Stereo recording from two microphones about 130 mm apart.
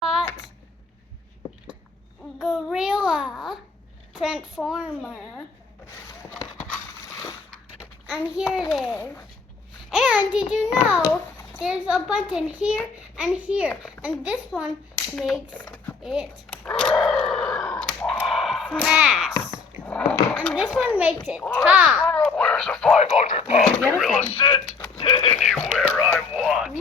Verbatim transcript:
got Gorilla Transformer. And here it is. And did you know there's a button here and here, and this one makes it smash, and this one makes it top. Where's a five hundred pound gorilla sit? Anywhere I want.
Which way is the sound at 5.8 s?
20° left (ahead or behind).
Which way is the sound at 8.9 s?
20° left (ahead or behind).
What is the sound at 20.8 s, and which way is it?
Speech, 10° right (ahead or behind).